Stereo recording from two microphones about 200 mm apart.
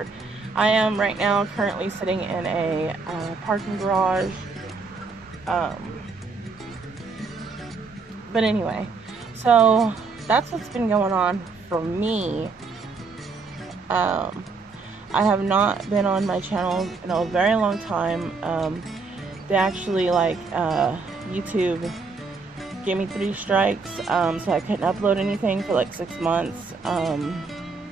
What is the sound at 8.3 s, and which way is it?
Speech, 5° right (ahead or behind).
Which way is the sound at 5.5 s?
Centre (ahead or behind).